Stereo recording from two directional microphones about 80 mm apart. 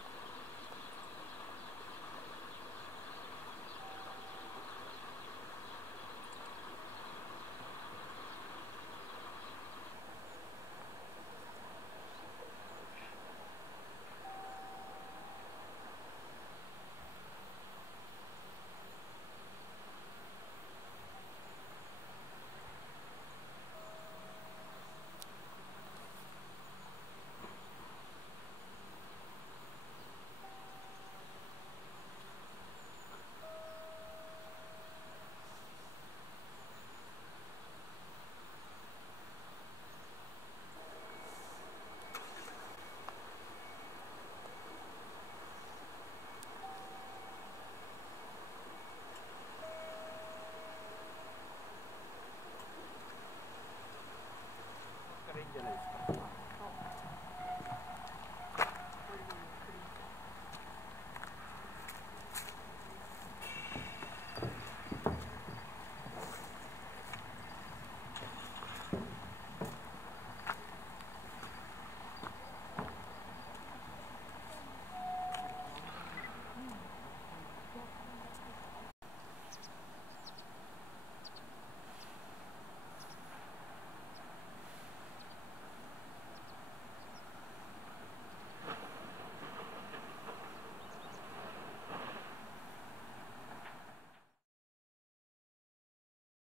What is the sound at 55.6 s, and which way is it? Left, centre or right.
Vehicle, left.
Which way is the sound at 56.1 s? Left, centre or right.
Left.